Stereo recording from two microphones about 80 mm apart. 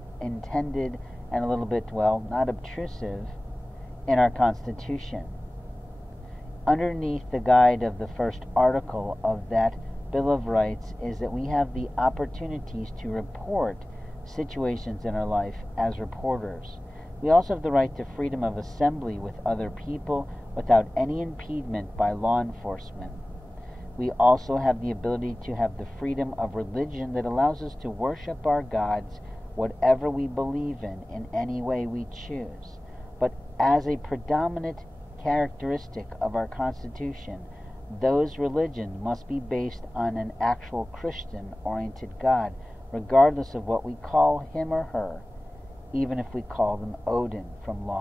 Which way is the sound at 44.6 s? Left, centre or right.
Centre.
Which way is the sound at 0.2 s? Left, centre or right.
Centre.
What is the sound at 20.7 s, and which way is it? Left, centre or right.
Speech, centre.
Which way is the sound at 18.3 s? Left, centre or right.
Centre.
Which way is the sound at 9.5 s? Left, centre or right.
Centre.